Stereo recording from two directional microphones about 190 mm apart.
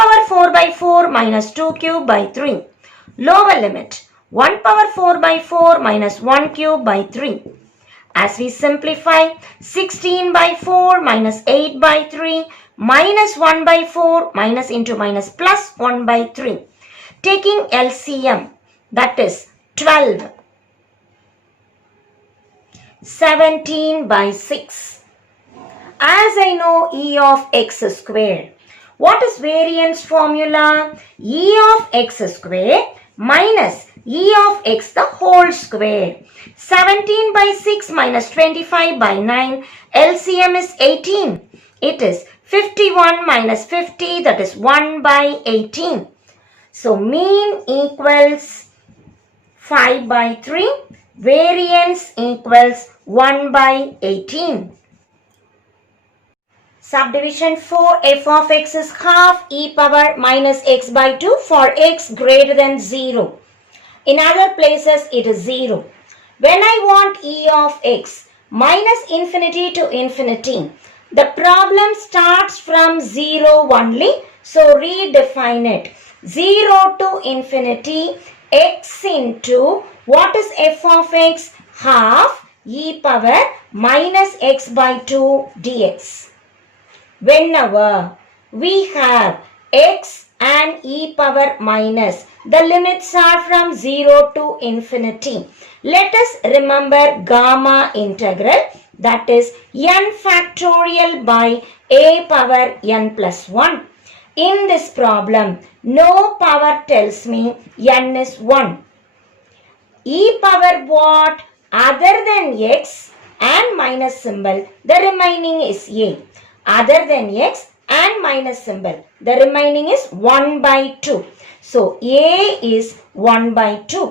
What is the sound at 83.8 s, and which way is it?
A woman's voice, 35° left (ahead or behind).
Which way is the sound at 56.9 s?
15° left (ahead or behind).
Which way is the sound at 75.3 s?
35° left (ahead or behind).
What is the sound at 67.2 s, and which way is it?
Child singing, 35° left (ahead or behind).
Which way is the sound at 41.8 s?
Centre (ahead or behind).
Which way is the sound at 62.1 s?
25° left (ahead or behind).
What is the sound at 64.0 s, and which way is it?
Child singing, 30° left (ahead or behind).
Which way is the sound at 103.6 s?
30° left (ahead or behind).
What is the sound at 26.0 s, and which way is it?
A child's voice, 10° left (ahead or behind).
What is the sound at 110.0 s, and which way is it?
A woman's voice, 35° left (ahead or behind).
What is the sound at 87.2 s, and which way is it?
A woman's voice, 30° left (ahead or behind).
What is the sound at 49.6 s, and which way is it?
Speech, 10° left (ahead or behind).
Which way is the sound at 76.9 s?
35° left (ahead or behind).